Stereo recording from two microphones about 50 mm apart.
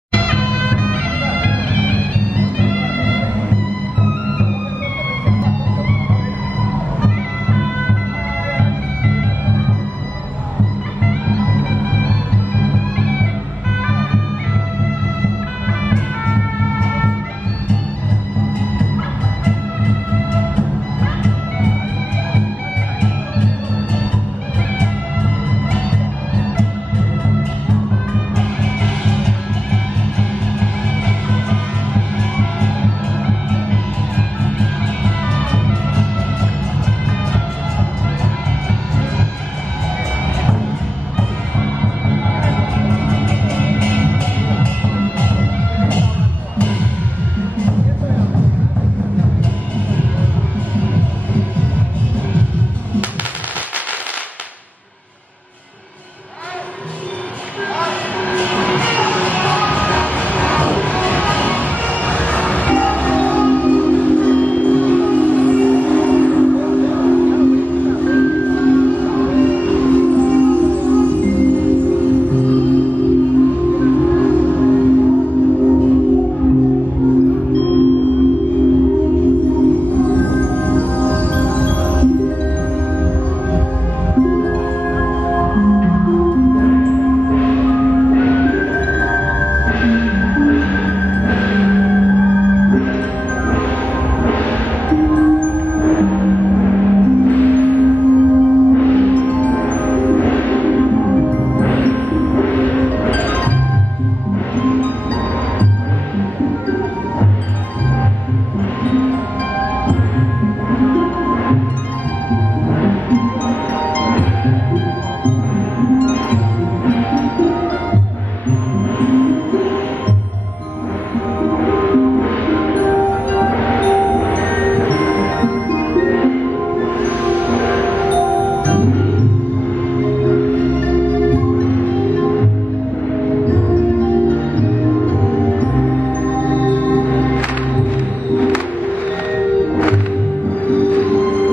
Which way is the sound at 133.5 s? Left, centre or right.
Left.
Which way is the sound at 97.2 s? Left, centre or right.
Left.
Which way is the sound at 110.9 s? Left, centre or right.
Left.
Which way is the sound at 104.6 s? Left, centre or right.
Left.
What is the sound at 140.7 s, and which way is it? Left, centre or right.
Music, left.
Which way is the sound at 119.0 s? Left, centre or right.
Left.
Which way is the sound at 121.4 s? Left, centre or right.
Left.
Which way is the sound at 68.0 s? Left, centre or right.
Left.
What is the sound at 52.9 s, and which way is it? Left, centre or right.
Music, right.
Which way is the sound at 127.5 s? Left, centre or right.
Left.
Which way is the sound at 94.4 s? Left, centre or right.
Left.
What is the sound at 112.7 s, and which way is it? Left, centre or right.
Music, left.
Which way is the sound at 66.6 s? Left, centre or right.
Right.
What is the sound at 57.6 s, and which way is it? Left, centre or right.
Music, left.